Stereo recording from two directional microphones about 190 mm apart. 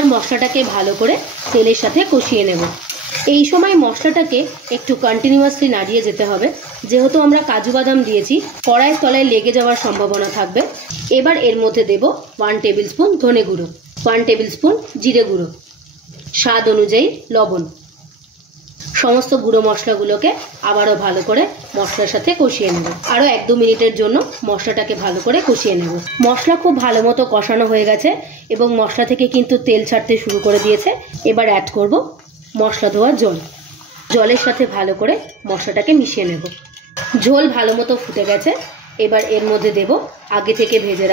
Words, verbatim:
মশলাটাকে ভালো করে তেলের সাথে কষিয়ে নেব। এই সময় মশলাটাকে একটু কন্টিনিউয়াসলি নাড়িয়ে যেতে হবে, যেহেতু আমরা কাজু বাদাম দিয়েছি কড়াইয়ের তলায় লেগে যাওয়ার সম্ভাবনা থাকবে। এবার এর মধ্যে দেব ওয়ান টেবিল স্পুন ধনে গুঁড়ো, ওয়ান টেবিল স্পুন জিরে গুঁড়ো, স্বাদ অনুযায়ী লবণ। সমস্ত গুঁড়ো মশলাগুলোকে আবারও ভালো করে মশলার সাথে কষিয়ে নেব। আরও এক দু মিনিটের জন্য মশলাটাকে ভালো করে কষিয়ে নেব। মশলা খুব ভালো মতো কষানো হয়ে গেছে এবং মশলা থেকে কিন্তু তেল ছাড়তে শুরু করে দিয়েছে। এবার অ্যাড করব মশলা ধোয়া জল। জলের সাথে ভালো করে মশলাটাকে মিশিয়ে নেব। ঝোল ভালো মতো ফুটে গেছে। এবার এর মধ্যে দেব আগে থেকে ভেজে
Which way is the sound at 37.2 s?
45° right (ahead or behind).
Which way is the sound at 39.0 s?
45° right (ahead or behind).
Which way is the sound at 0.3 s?
45° right (ahead or behind).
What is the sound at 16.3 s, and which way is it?
Speech, 50° right (ahead or behind).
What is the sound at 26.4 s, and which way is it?
Speech, 45° right (ahead or behind).